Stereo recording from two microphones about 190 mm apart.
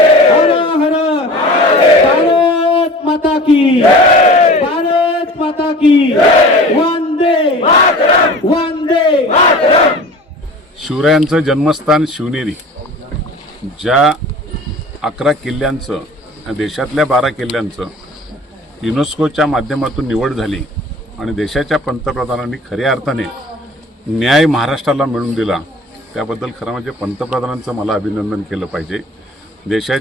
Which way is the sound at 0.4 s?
25° left (ahead or behind).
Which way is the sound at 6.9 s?
25° left (ahead or behind).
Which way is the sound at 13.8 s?
Centre (ahead or behind).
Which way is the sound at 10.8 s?
Centre (ahead or behind).